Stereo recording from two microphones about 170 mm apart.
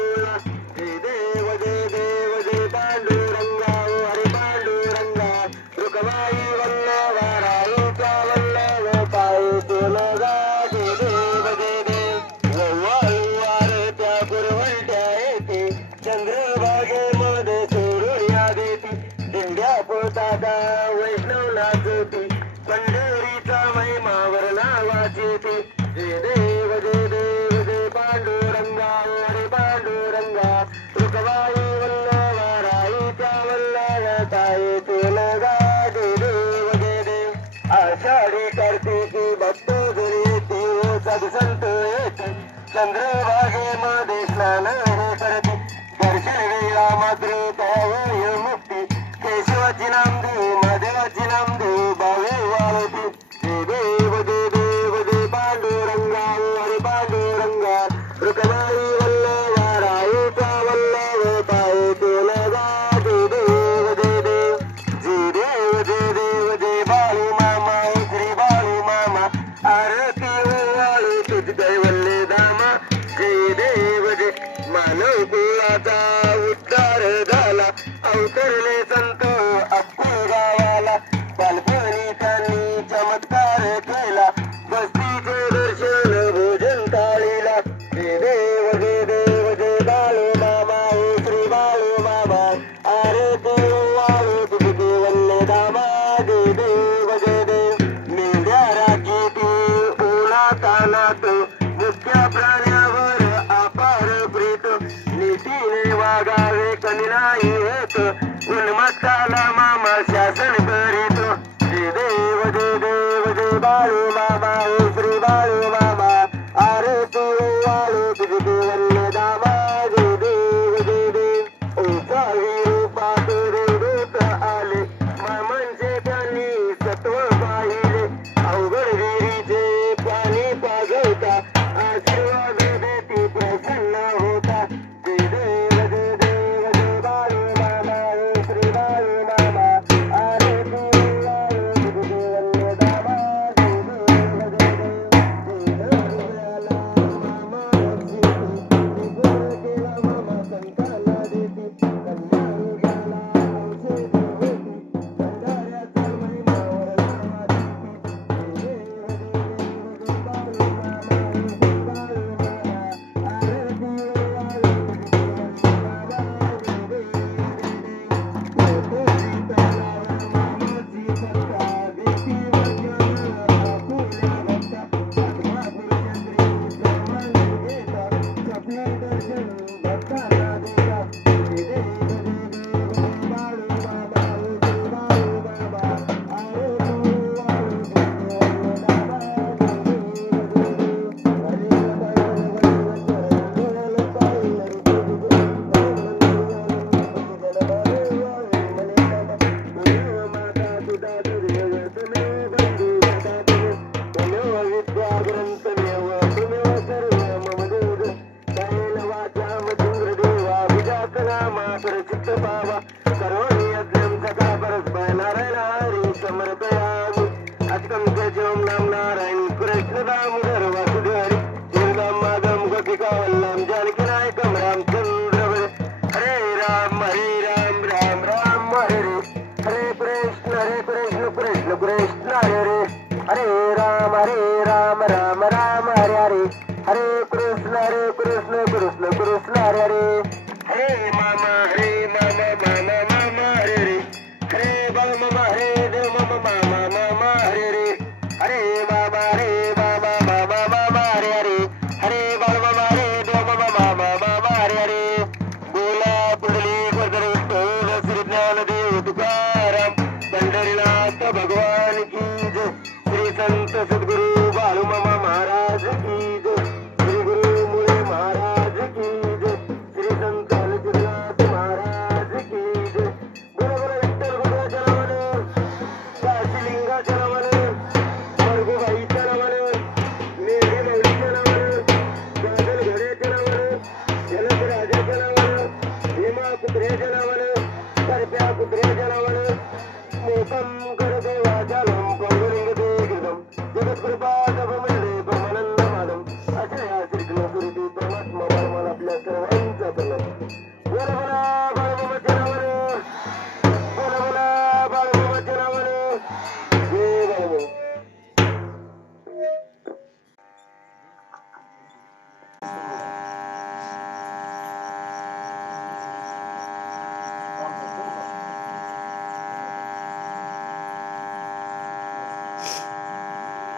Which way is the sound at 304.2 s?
40° right (ahead or behind).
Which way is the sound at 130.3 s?
55° right (ahead or behind).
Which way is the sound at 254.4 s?
50° right (ahead or behind).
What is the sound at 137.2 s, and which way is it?
Music, 90° right.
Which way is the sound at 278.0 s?
25° right (ahead or behind).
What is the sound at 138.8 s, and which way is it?
Music, 75° right (ahead or behind).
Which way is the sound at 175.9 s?
35° left (ahead or behind).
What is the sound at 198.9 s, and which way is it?
Music, 60° right (ahead or behind).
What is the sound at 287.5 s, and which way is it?
Music, 30° right (ahead or behind).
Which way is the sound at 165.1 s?
30° left (ahead or behind).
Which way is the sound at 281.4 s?
60° right (ahead or behind).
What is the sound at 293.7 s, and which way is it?
Music, 40° right (ahead or behind).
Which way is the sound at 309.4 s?
90° right.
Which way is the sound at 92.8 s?
40° left (ahead or behind).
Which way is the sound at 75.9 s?
75° right (ahead or behind).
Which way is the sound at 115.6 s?
15° right (ahead or behind).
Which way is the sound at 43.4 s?
20° left (ahead or behind).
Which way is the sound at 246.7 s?
90° right.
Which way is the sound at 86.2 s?
55° left (ahead or behind).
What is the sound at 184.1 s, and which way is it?
Music, 35° left (ahead or behind).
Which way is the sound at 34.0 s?
55° left (ahead or behind).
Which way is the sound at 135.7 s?
90° right.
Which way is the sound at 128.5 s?
35° right (ahead or behind).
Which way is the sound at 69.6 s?
70° right (ahead or behind).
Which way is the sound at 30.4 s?
35° left (ahead or behind).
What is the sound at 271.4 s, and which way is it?
Livestock, 20° right (ahead or behind).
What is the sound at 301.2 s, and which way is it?
Music, 30° right (ahead or behind).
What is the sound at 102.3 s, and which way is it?
Music, 20° left (ahead or behind).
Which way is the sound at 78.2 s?
90° right.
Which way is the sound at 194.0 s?
5° right (ahead or behind).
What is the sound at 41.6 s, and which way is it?
Music, 30° left (ahead or behind).